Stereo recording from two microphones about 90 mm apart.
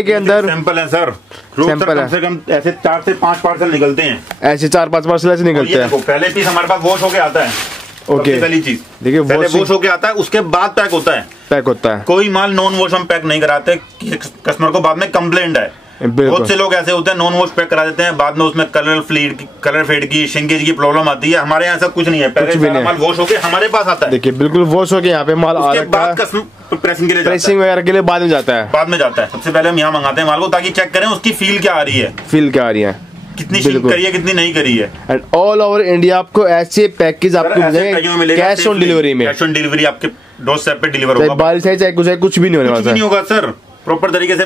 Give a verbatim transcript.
के अंदर सैंपल है सर, सैंपल कम से कम ऐसे चार से पांच पार्सल निकलते हैं, ऐसे चार पांच पार्सल ऐसे निकलते हैं। पहले पीस हमारे पास वॉश होके आता है। ओके, पहली चीज देखिए, पहले वॉश होके आता है, उसके बाद पैक होता है। पैक होता है, कोई माल नॉन वॉश हम पैक नहीं कराते, कस्टमर को बाद में कंप्लेंट है। बहुत से लोग ऐसे होते हैं नॉन वॉश पैक करा देते हैं, बाद में उसमें कलर फ्लीड कलर फेड की श्रिंकेज की प्रॉब्लम आती है। हमारे यहाँ ऐसा कुछ नहीं है, पहले माल वॉश होके हमारे पास आता है। देखिए बिल्कुल वॉश होके यहाँ पे माल आ रहा है, प्रेसिंग के लिए प्रेसिंग वगैरह के लिए बाद में जाता है, बाद में जाता है। सबसे पहले हम यहाँ मंगाते हैं माल को, ताकि चेक करें उसकी फील क्या आ रही है, फील क्या आ रही है, कितनी शिप करी है, कितनी नहीं करी है। एंड ऑल ओवर इंडिया आपको ऐसे पैकेज आपको मिलेंगे कैश ऑन डिलीवरी में। कैश ऑन डिलीवरी आपके डोर स्टेप पे डिलीवर होगा, बारिश है चाहे कुछ है, कुछ भी नहीं होने वाला, कुछ नहीं होगा सर, प्रॉपर तरीके से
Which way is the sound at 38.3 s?
5° right (ahead or behind).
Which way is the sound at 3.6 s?
35° right (ahead or behind).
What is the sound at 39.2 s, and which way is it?
A man's voice, 10° left (ahead or behind).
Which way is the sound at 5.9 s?
15° left (ahead or behind).